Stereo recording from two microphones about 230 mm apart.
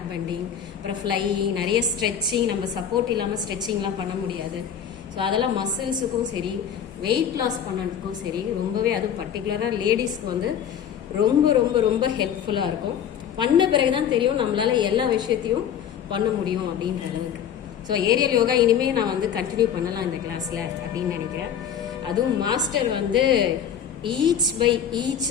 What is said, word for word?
Bending, அப்புறம் flying, நிறைய stretching. நம்ம சப்போர்ட் இல்லாமல் ஸ்ட்ரெச்சிங்லாம் பண்ண முடியாது. ஸோ அதெல்லாம் மசில்ஸுக்கும் சரி வெயிட் லாஸ் பண்ணதுக்கும் சரி ரொம்பவே, அதுவும் பர்டிகுலராக லேடிஸ்க்கு வந்து ரொம்ப ரொம்ப ரொம்ப ஹெல்ப்ஃபுல்லாக இருக்கும். பண்ண பிறகு தான் தெரியும் நம்மளால் எல்லா விஷயத்தையும் பண்ண முடியும் அப்படின்ற அளவுக்கு. ஸோ ஏரியல் யோகா இனிமேல் நான் வந்து கண்டினியூ பண்ணலாம் இந்த கிளாஸில் அப்படின்னு நினைக்கிறேன். அதுவும் மாஸ்டர் வந்து ஈச் பை ஈச்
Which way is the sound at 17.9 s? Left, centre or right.
Centre.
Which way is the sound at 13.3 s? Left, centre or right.
Centre.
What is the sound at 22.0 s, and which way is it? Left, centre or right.
A woman's voice, centre.